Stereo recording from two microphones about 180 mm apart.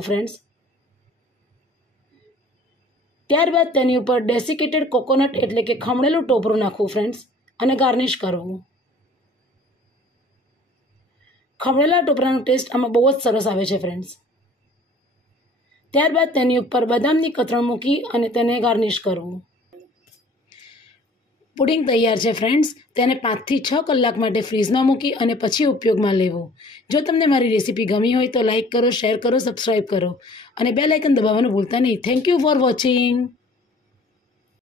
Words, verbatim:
friends. ત્યારબાદ તેની ઉપર ડેસિકેટેડ કોકોનટ એટલે કે ખમણેલું ટોપરું નાખવું ફ્રેન્ડ્સ અને ગાર્નિશ કરવું. ખમણેલા ટોપરાનો ટેસ્ટ આમાં બહુ જ સરસ આવે છે ફ્રેન્ડ્સ. ત્યારબાદ તેની ઉપર બદામની કતરણ મૂકી અને તેને ગાર્નિશ કરવું. પુડિંગ તૈયાર છે ફ્રેન્ડ્સ. તેને પાંચથી છ કલાક માટે ફ્રીઝમાં મૂકી અને પછી ઉપયોગમાં લેવું. જો તમને મારી રેસીપી ગમી હોય તો લાઇક કરો, શેર કરો, સબસ્ક્રાઈબ કરો અને બેલ આઇકન દબાવવાનું ભૂલતા નહીં. Thank you for watching.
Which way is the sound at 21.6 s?
25° left (ahead or behind).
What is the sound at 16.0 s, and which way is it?
A woman's voice, 5° left (ahead or behind).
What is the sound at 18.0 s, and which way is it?
Speech, 5° left (ahead or behind).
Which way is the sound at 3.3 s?
5° left (ahead or behind).